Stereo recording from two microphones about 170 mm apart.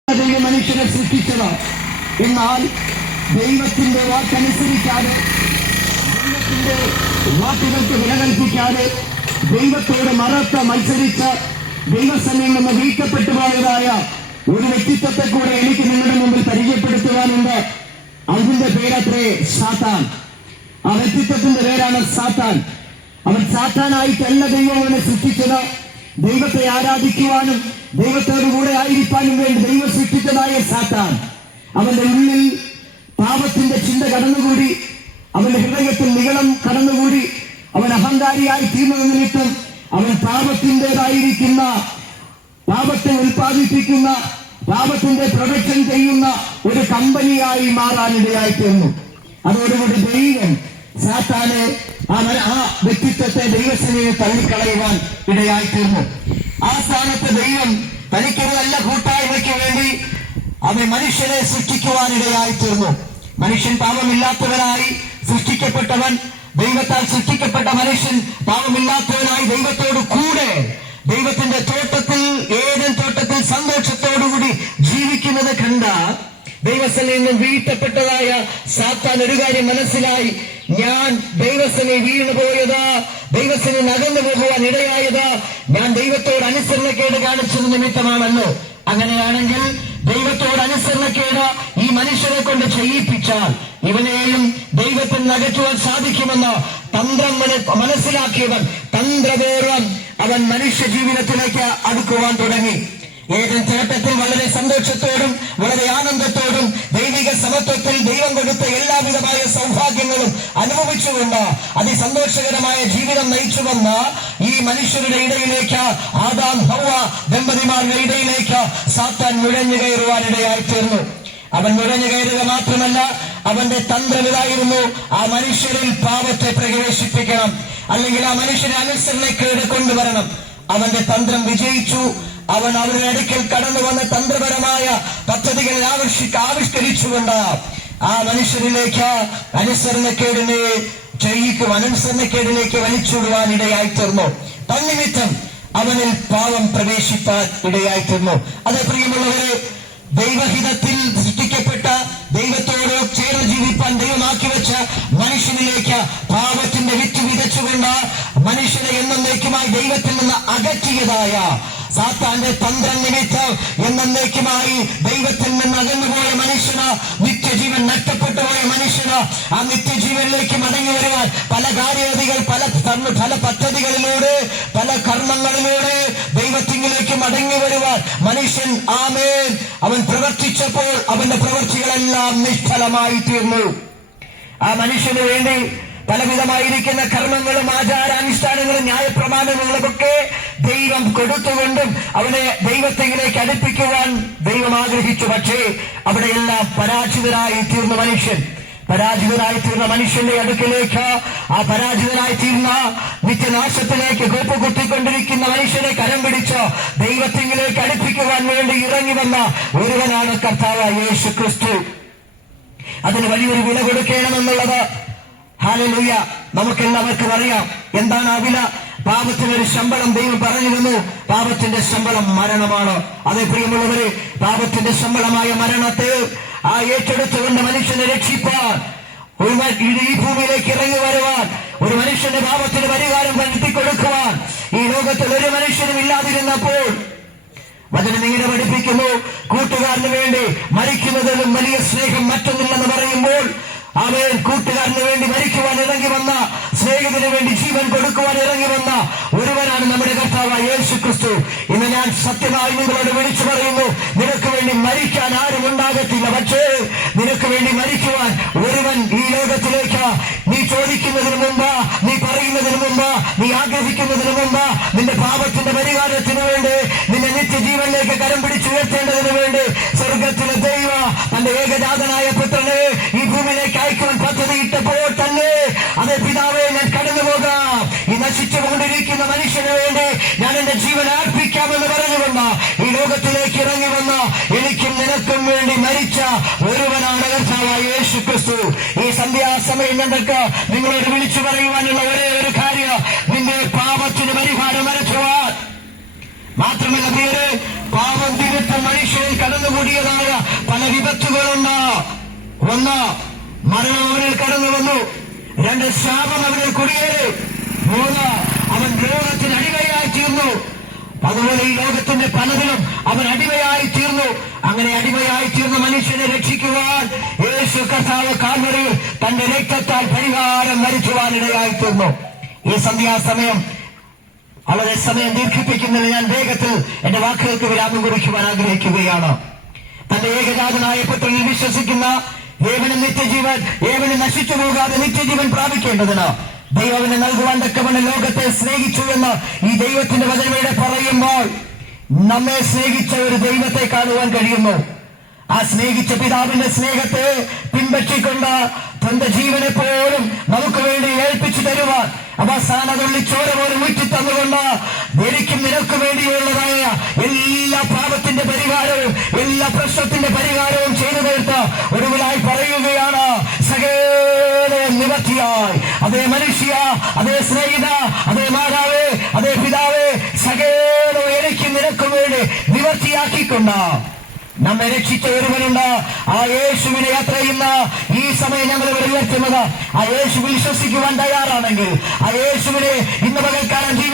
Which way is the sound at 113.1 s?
35° right (ahead or behind).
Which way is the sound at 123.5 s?
35° right (ahead or behind).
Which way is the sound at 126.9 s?
35° right (ahead or behind).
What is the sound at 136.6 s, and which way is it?
A man's voice, 35° right (ahead or behind).